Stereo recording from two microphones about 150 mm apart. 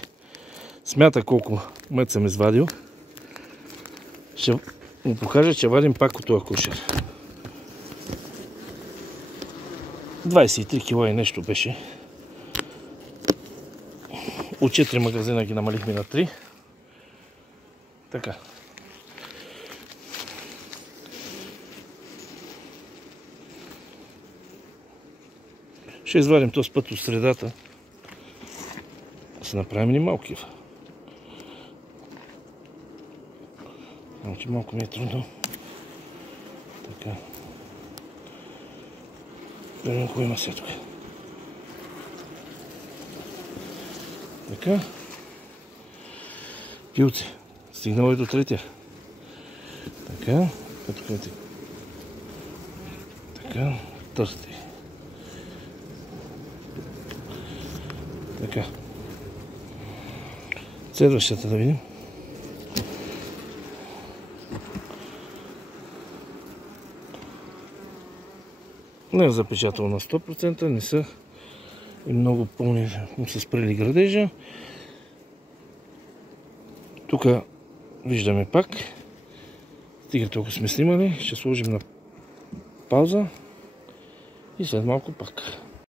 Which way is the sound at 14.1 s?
Centre (ahead or behind).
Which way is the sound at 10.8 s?
Centre (ahead or behind).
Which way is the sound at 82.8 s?
10° left (ahead or behind).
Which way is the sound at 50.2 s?
Centre (ahead or behind).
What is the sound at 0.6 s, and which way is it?
Speech, 5° right (ahead or behind).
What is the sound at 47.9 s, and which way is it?
Speech, 5° left (ahead or behind).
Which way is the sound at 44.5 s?
Centre (ahead or behind).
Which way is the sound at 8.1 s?
50° right (ahead or behind).